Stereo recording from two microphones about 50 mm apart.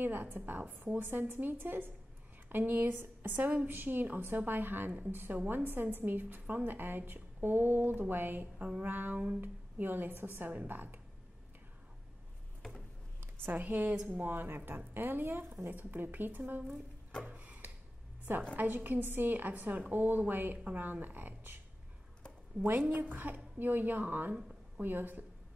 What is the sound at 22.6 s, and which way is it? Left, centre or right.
A woman's voice, right.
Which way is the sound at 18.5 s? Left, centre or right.
Right.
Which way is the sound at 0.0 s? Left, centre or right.
Right.